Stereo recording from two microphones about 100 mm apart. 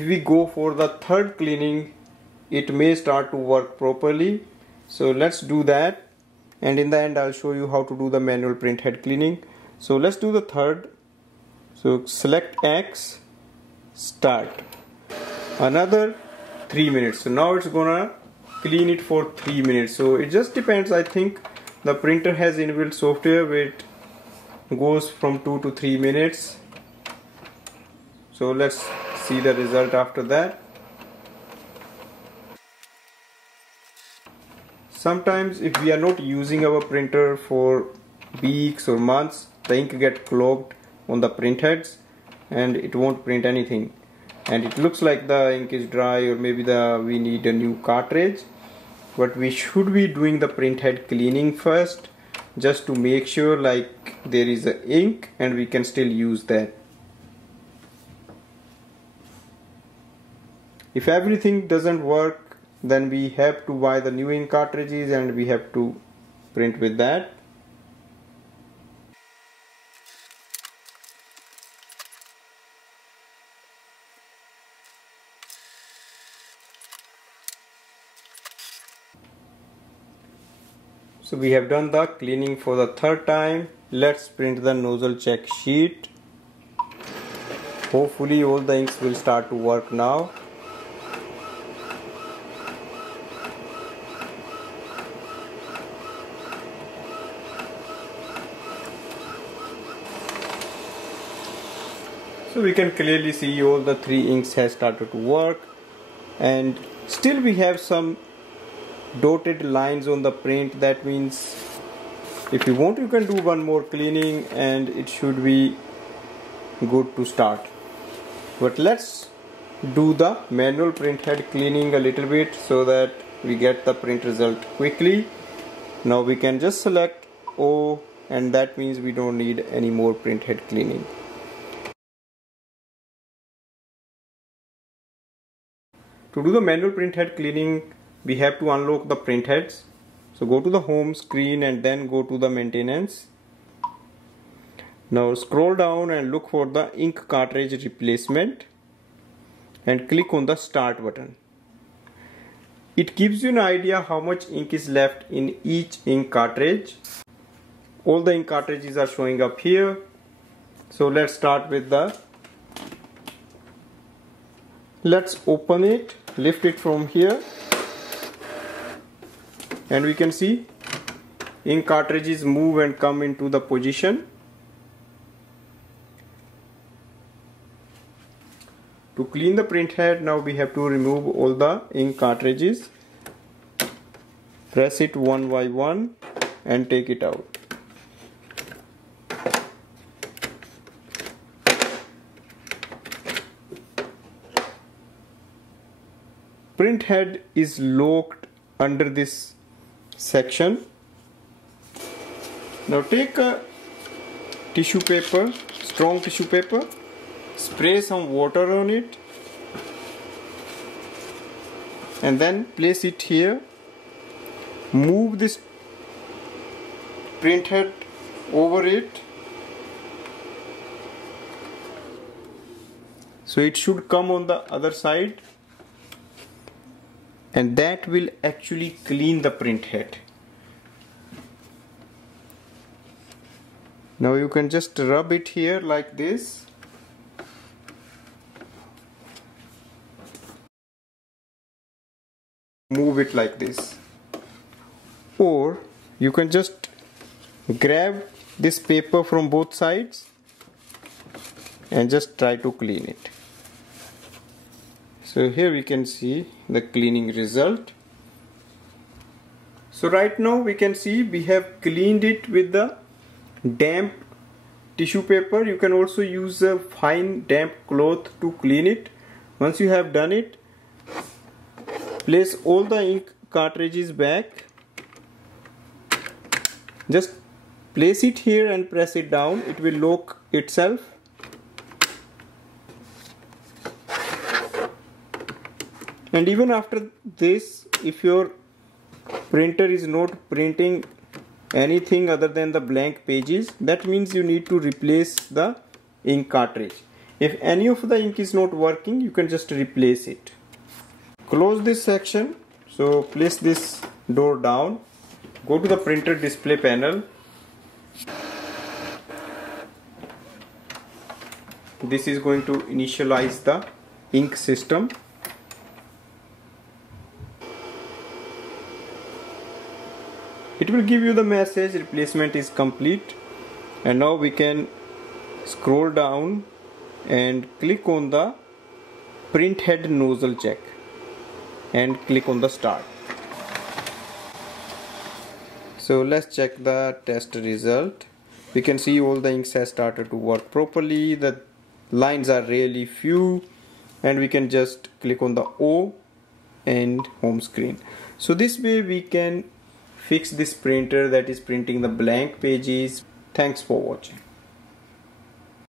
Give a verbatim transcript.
If we go for the third cleaning, it may start to work properly. So let's do that, and in the end I'll show you how to do the manual print head cleaning. So let's do the third. So select X, start. Another three minutes. So now it's gonna clean it for three minutes. So it just depends. I think the printer has inbuilt software where it goes from two to three minutes. So let's see the result after that. Sometimes if we are not using our printer for weeks or months, the ink gets clogged on the print heads and it won't print anything, and it looks like the ink is dry, or maybe the we need a new cartridge. But we should be doing the print head cleaning first, just to make sure like there is a ink and we can still use that. If everything doesn't work, then we have to buy the new ink cartridges and we have to print with that. So we have done the cleaning for the third time. Let's print the nozzle check sheet. Hopefully all the inks will start to work now. So we can clearly see all the three inks has started to work, and still we have some dotted lines on the print. That means if you want, you can do one more cleaning and it should be good to start. But let's do the manual print head cleaning a little bit so that we get the print result quickly. Now we can just select O, and that means we don't need any more print head cleaning. To do the manual print head cleaning, we have to unlock the print heads. So go to the home screen and then go to the maintenance. Now scroll down and look for the ink cartridge replacement and click on the start button. It gives you an idea how much ink is left in each ink cartridge. All the ink cartridges are showing up here. So let's start with the, let's open it, lift it from here, and we can see ink cartridges move and come into the position. To clean the print head, now we have to remove all the ink cartridges. Press it one by one and take it out. Print head is locked under this section. Now take a tissue paper, strong tissue paper, spray some water on it, and then place it here. Move this print head over it, so it should come on the other side, and that will actually clean the print head. Now you can just rub it here like this. Move it like this. Or you can just grab this paper from both sides and just try to clean it. So here we can see the cleaning result. So right now we can see we have cleaned it with the damp tissue paper. You can also use a fine damp cloth to clean it. Once you have done it, place all the ink cartridges back. Just place it here and press it down. It will lock itself. And even after this, if your printer is not printing anything other than the blank pages, that means you need to replace the ink cartridge. If any of the ink is not working, you can just replace it. Close this section. So place this door down. Go to the printer display panel. This is going to initialize the ink system. It will give you the message replacement is complete, and now we can scroll down and click on the print head nozzle check and click on the start. So let's check the test result. We can see all the inks has started to work properly. The lines are really few, and we can just click on the O and home screen. So this way we can fix this printer that is printing the blank pages. Thanks for watching.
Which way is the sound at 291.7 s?
40° right (ahead or behind).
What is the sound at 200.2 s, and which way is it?
Speech, 40° right (ahead or behind).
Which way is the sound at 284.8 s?
5° right (ahead or behind).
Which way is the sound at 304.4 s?
40° left (ahead or behind).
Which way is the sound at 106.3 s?
50° right (ahead or behind).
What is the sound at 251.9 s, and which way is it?
Speech, 45° left (ahead or behind).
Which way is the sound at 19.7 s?
15° right (ahead or behind).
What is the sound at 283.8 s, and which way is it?
Rub, centre (ahead or behind).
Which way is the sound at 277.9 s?
40° right (ahead or behind).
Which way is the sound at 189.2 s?
Centre (ahead or behind).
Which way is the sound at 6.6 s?
30° right (ahead or behind).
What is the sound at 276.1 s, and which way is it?
Typing, 10° right (ahead or behind).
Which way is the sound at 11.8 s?
45° right (ahead or behind).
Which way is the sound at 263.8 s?
25° right (ahead or behind).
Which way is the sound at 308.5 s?
Centre (ahead or behind).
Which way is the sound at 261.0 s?
10° right (ahead or behind).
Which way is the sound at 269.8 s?
45° right (ahead or behind).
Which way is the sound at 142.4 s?
50° right (ahead or behind).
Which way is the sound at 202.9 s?
60° left (ahead or behind).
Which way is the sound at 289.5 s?
40° right (ahead or behind).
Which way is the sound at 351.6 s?
50° left (ahead or behind).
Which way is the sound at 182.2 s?
45° right (ahead or behind).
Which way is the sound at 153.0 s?
50° right (ahead or behind).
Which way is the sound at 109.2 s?
35° right (ahead or behind).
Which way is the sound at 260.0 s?
10° right (ahead or behind).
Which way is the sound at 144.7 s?
50° right (ahead or behind).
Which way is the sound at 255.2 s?
50° left (ahead or behind).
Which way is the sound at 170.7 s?
5° left (ahead or behind).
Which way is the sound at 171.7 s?
15° right (ahead or behind).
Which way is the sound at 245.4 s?
40° left (ahead or behind).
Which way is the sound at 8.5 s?
40° right (ahead or behind).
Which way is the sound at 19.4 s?
Centre (ahead or behind).